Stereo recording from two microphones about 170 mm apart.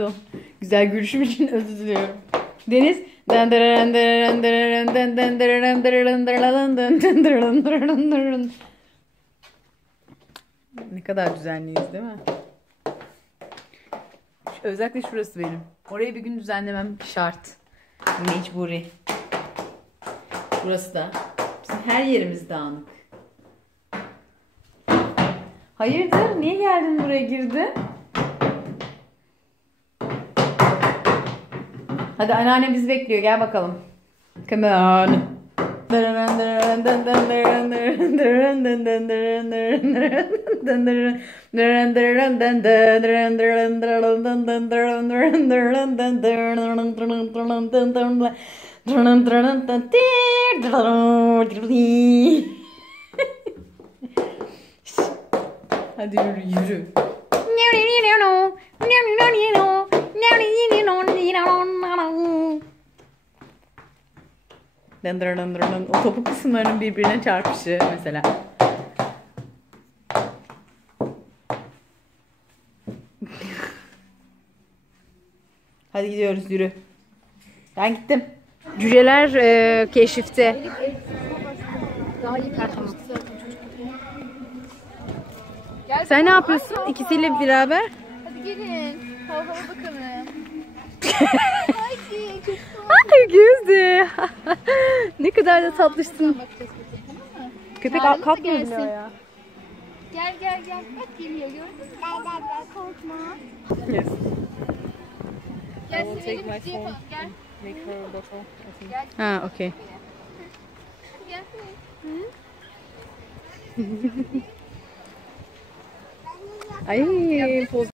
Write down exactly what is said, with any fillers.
Güzel gülüşüm için özür diliyorum. Deniz. Ne kadar düzenliyiz değil mi? Özellikle şurası benim. Orayı bir gün düzenlemem şart. Mecburi. Burası da. Bizim her yerimiz dağınık. Hayırdır? Niye geldin buraya girdin? Hadi anneannem bizi bekliyor. Gel bakalım. Come on. Hadi yürü yürü. O topuk kısımlarının birbirine çarpışı mesela. Hadi gidiyoruz, yürü. Ben gittim. Cüceler e, keşifte. Sen ne yapıyorsun ikisiyle beraber? Hadi gelin. Hava hava bakalım. Ay Gözde. Ne kadar da tatlışsın. Köpek kalkmıyor ya. Gel gel gel. Bak geliyor, gördün mü? Gel gel gel, korkma. Yes. Gel sevelim, bir yapalım. Gel. Make her a bottle. Gel. Ha, okay. Gel. Ay, poz.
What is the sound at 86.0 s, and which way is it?
Speech, 5° left (ahead or behind).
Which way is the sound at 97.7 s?
Centre (ahead or behind).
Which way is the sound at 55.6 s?
Centre (ahead or behind).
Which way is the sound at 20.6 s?
50° right (ahead or behind).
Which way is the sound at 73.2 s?
Centre (ahead or behind).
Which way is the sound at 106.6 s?
10° left (ahead or behind).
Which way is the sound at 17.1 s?
20° left (ahead or behind).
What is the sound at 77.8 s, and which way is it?
Speech, 10° right (ahead or behind).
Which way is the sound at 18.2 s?
5° left (ahead or behind).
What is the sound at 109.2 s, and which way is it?
Speech, 5° right (ahead or behind).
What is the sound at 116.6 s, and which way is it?
Speech, centre (ahead or behind).